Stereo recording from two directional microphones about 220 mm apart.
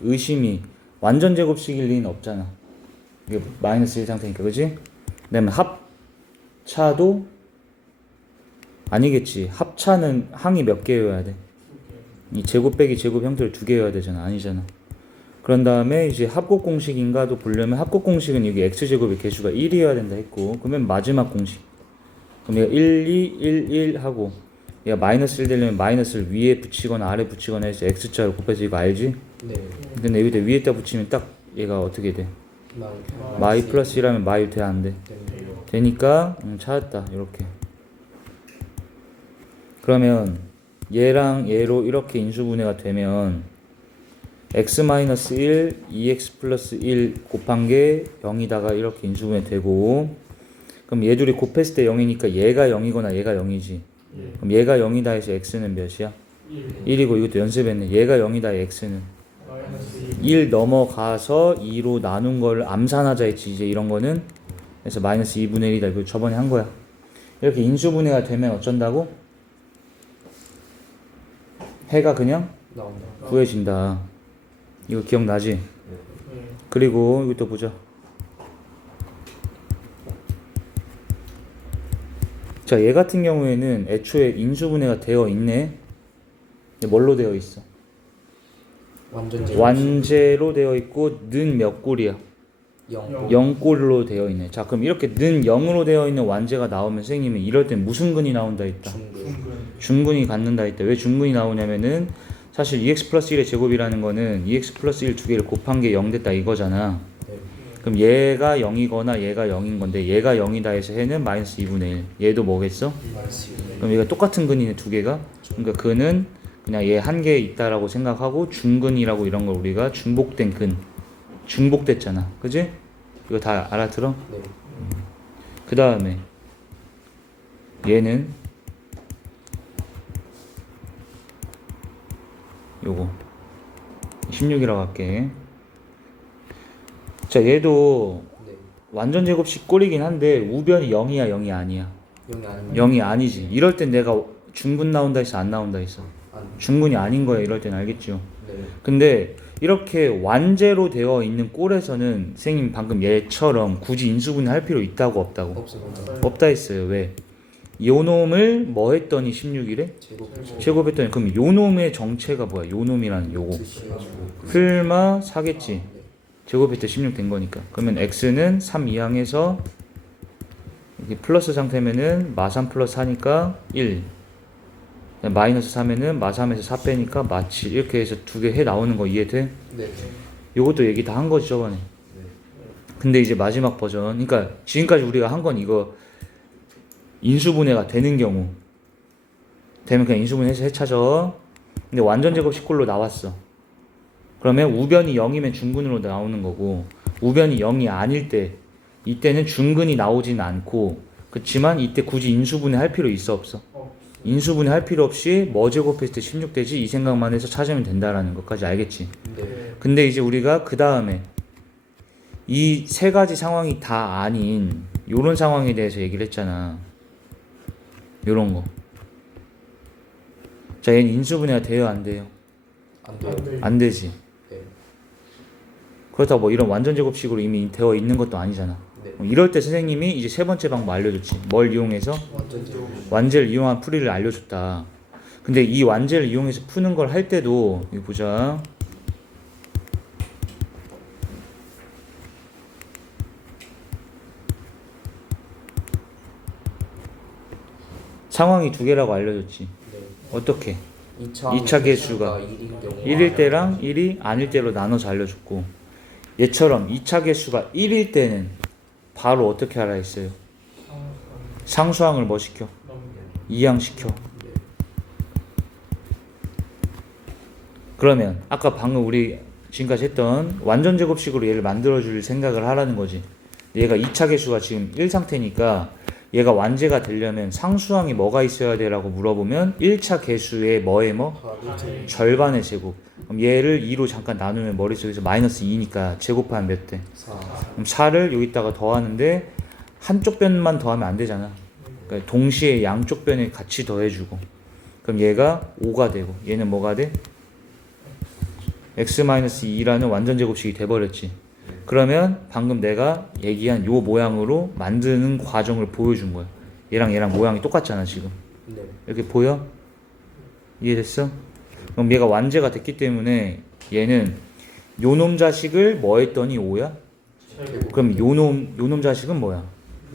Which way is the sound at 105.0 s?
50° right (ahead or behind).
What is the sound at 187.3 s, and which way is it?
Speech, 5° left (ahead or behind).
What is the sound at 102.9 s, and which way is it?
Speech, 5° left (ahead or behind).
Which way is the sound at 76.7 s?
10° left (ahead or behind).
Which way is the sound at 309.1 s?
10° left (ahead or behind).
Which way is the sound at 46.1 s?
10° left (ahead or behind).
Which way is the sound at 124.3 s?
20° right (ahead or behind).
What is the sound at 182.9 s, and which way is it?
Speech, 10° left (ahead or behind).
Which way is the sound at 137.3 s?
5° left (ahead or behind).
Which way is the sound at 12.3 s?
10° left (ahead or behind).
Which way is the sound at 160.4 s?
10° left (ahead or behind).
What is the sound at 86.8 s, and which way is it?
Speech, 15° left (ahead or behind).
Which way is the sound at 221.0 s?
15° right (ahead or behind).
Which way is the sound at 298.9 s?
10° left (ahead or behind).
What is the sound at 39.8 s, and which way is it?
Speech, 10° left (ahead or behind).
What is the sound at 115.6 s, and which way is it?
Speech, 5° left (ahead or behind).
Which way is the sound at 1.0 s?
10° left (ahead or behind).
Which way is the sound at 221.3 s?
10° left (ahead or behind).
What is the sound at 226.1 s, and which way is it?
Speech, 10° left (ahead or behind).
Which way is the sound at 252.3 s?
20° right (ahead or behind).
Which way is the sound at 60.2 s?
10° left (ahead or behind).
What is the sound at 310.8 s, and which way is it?
A man's voice, 15° left (ahead or behind).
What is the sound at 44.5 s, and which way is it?
Speech, 10° left (ahead or behind).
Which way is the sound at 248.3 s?
5° left (ahead or behind).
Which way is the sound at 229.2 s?
15° left (ahead or behind).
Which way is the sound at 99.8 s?
5° left (ahead or behind).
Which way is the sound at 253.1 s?
5° left (ahead or behind).